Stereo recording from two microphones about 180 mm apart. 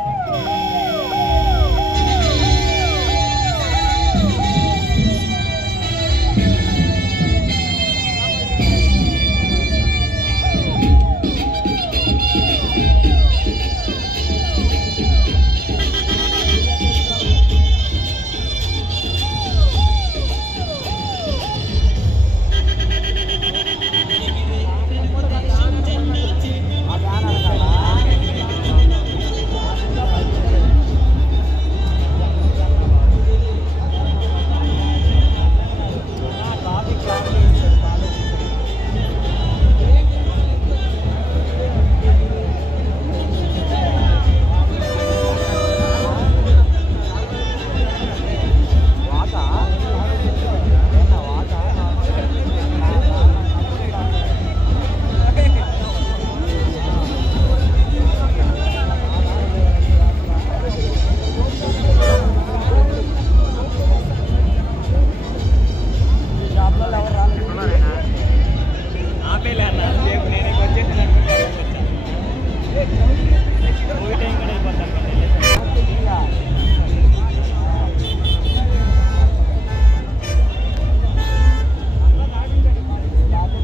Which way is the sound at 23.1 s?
45° right (ahead or behind).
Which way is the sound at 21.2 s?
40° right (ahead or behind).